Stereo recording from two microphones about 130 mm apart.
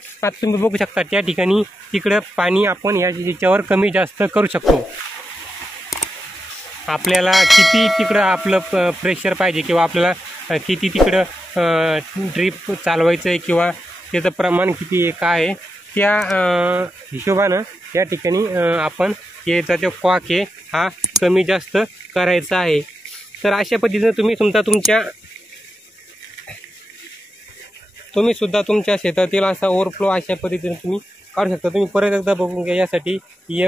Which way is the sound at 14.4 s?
15° right (ahead or behind).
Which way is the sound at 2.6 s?
20° right (ahead or behind).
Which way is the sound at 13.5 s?
10° left (ahead or behind).